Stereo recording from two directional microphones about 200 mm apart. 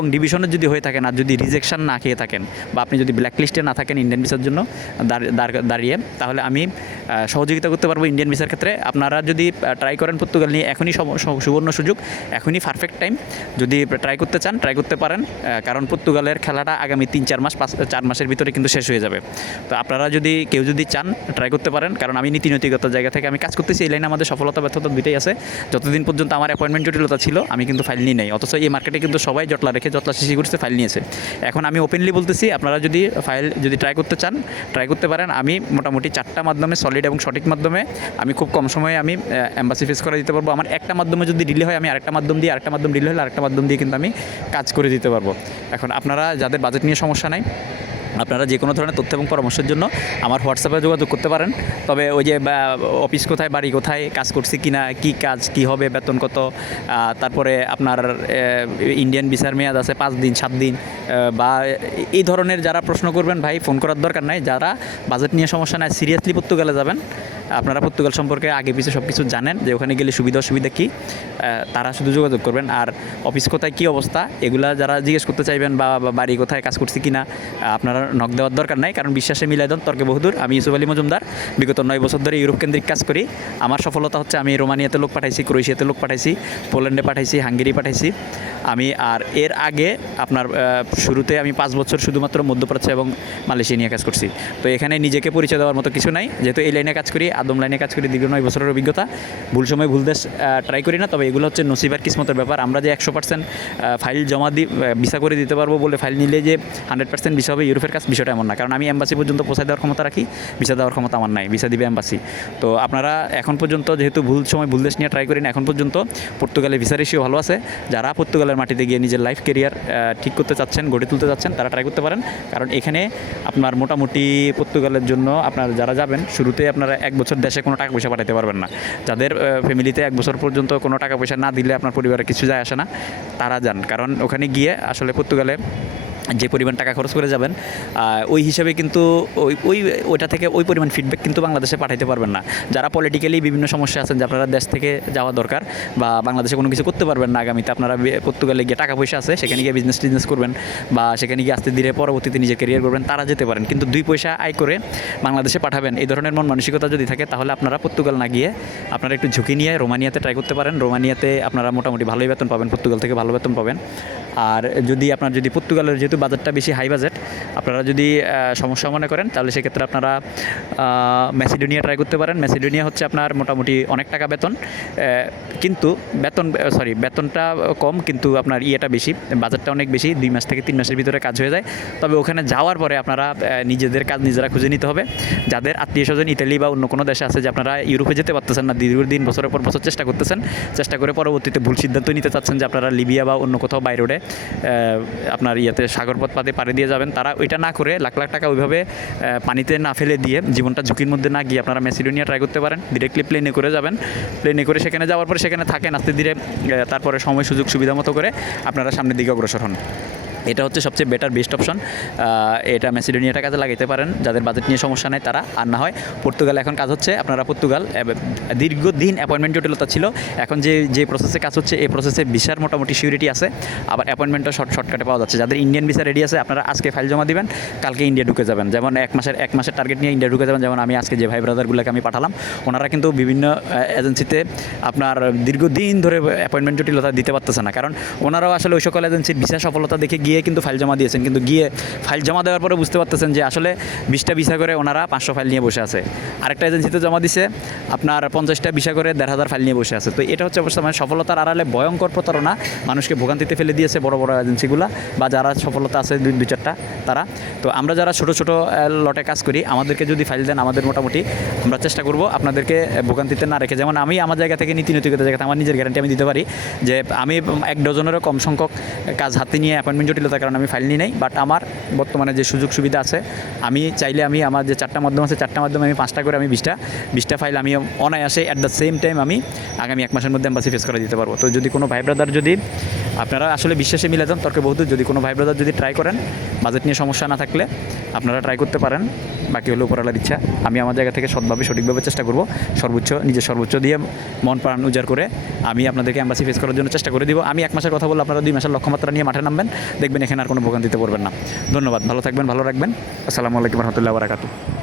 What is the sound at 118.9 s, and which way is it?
Speech, 20° left (ahead or behind).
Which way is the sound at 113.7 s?
60° left (ahead or behind).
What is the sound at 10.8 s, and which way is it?
Speech, 40° left (ahead or behind).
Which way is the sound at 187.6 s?
35° left (ahead or behind).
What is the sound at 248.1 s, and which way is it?
Speech, 35° left (ahead or behind).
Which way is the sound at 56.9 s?
25° left (ahead or behind).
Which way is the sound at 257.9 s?
30° left (ahead or behind).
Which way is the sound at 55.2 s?
30° left (ahead or behind).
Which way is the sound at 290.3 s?
10° left (ahead or behind).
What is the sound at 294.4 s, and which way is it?
Speech, 30° left (ahead or behind).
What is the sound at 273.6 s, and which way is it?
Speech, 20° left (ahead or behind).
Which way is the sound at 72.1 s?
35° left (ahead or behind).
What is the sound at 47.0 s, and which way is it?
Speech, 30° left (ahead or behind).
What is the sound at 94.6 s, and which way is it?
Speech, 25° left (ahead or behind).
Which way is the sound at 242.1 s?
35° left (ahead or behind).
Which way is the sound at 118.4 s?
60° left (ahead or behind).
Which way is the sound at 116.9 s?
25° left (ahead or behind).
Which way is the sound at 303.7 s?
15° right (ahead or behind).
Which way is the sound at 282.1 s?
5° right (ahead or behind).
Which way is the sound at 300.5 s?
40° left (ahead or behind).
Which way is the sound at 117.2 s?
25° left (ahead or behind).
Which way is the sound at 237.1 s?
30° left (ahead or behind).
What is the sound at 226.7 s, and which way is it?
Speech, 30° left (ahead or behind).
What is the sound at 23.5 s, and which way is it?
A man's voice, 30° left (ahead or behind).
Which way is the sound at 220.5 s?
40° left (ahead or behind).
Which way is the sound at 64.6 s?
25° left (ahead or behind).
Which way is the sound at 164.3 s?
25° left (ahead or behind).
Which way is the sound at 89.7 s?
65° left (ahead or behind).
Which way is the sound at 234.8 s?
35° left (ahead or behind).